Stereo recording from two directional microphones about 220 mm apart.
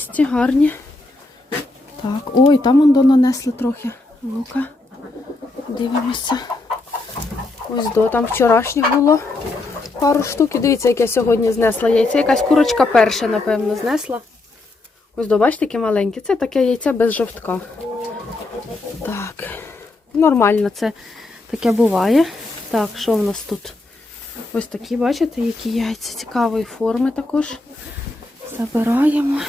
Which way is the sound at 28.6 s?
10° right (ahead or behind).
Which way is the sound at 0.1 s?
5° left (ahead or behind).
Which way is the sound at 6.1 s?
20° left (ahead or behind).